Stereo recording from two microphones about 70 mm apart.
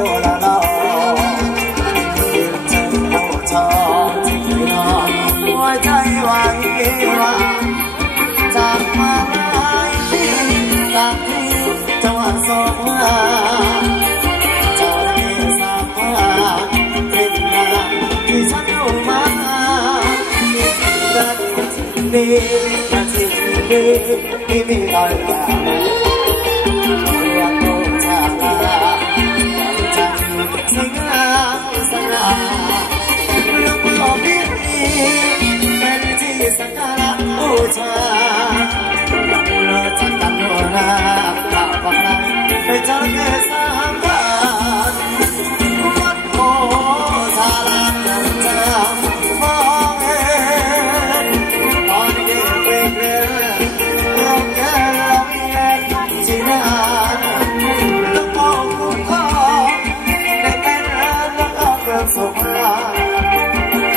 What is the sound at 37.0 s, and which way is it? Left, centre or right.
Music, right.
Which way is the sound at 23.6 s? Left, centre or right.
Right.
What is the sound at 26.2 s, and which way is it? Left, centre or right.
Music, right.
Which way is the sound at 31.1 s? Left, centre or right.
Right.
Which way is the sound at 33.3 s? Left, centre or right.
Right.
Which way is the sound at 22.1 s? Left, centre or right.
Right.